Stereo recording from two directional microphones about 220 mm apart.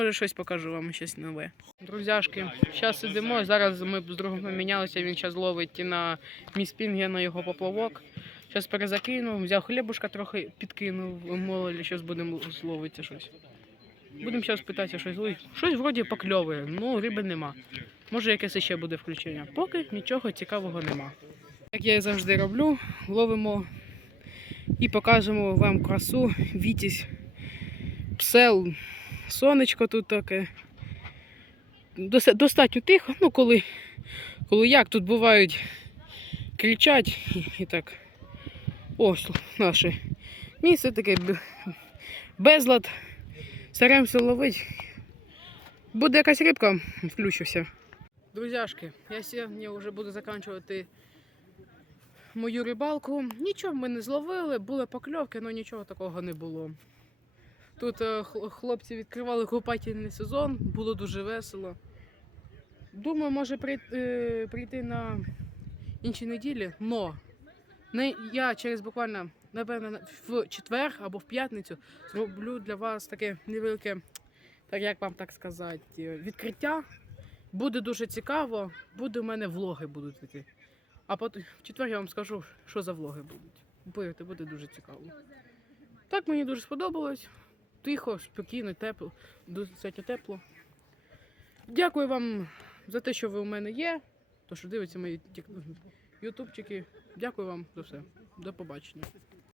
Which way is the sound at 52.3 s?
Centre (ahead or behind).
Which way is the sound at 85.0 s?
55° left (ahead or behind).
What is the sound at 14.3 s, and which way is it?
Speech, 10° right (ahead or behind).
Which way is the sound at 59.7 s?
Centre (ahead or behind).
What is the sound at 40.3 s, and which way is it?
Speech, 15° right (ahead or behind).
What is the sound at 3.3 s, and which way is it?
Speech, 10° right (ahead or behind).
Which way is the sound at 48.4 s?
Centre (ahead or behind).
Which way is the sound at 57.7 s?
Centre (ahead or behind).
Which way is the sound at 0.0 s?
Centre (ahead or behind).